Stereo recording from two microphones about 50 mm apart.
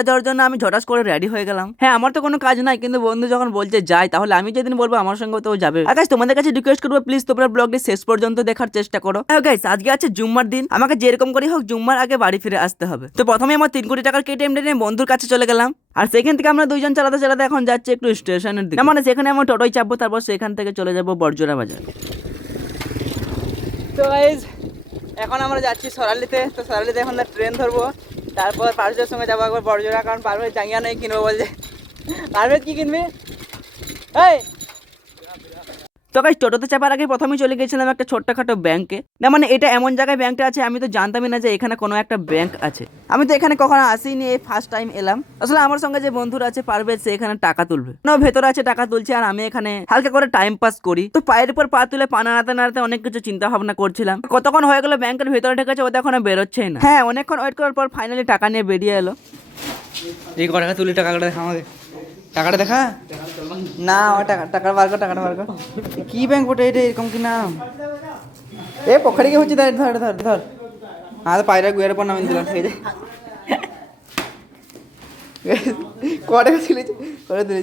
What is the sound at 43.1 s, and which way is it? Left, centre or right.
A woman's voice, left.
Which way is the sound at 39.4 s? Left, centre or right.
Left.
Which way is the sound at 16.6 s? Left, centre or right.
Centre.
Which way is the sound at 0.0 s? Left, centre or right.
Left.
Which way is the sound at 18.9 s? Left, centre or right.
Left.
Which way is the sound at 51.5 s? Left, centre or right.
Left.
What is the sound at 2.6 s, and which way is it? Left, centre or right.
Speech, centre.